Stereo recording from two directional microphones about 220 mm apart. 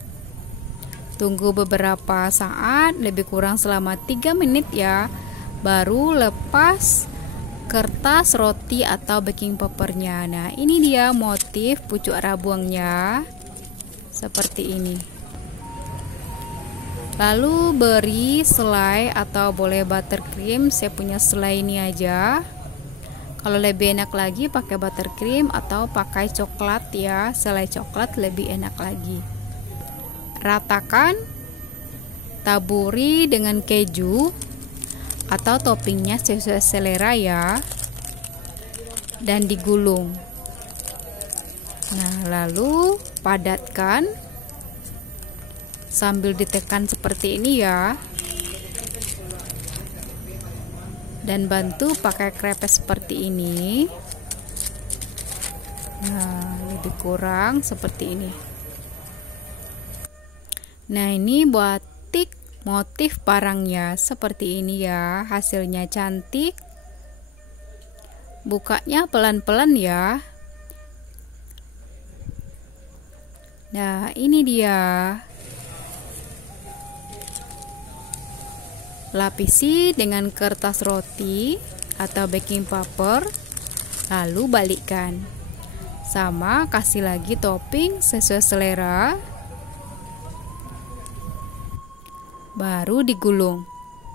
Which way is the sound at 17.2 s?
50° left (ahead or behind).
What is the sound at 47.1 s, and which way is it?
A woman's voice, 50° left (ahead or behind).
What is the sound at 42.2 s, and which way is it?
Speech, 50° left (ahead or behind).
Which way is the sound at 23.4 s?
50° left (ahead or behind).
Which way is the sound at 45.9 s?
50° left (ahead or behind).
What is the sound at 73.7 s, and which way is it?
A woman's voice, 50° left (ahead or behind).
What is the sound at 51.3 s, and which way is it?
A woman's voice, 50° left (ahead or behind).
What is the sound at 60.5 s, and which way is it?
A woman's voice, 50° left (ahead or behind).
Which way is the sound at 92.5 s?
50° left (ahead or behind).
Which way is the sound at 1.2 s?
50° left (ahead or behind).